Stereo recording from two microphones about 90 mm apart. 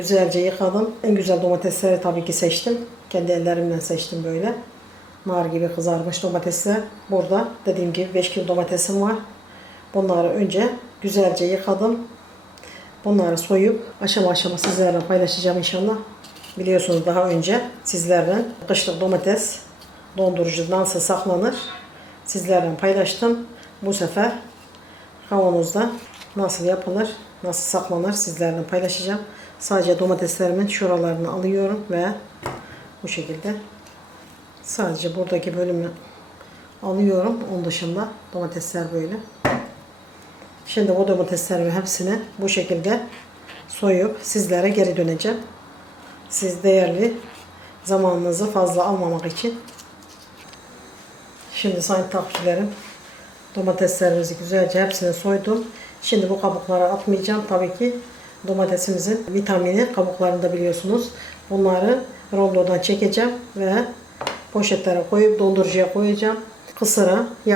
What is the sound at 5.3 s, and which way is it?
Speech, 40° right (ahead or behind).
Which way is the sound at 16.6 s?
30° right (ahead or behind).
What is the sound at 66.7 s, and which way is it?
Speech, 35° right (ahead or behind).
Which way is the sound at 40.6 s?
25° right (ahead or behind).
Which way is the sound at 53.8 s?
35° right (ahead or behind).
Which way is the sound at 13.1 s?
30° right (ahead or behind).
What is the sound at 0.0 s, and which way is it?
Speech, 30° right (ahead or behind).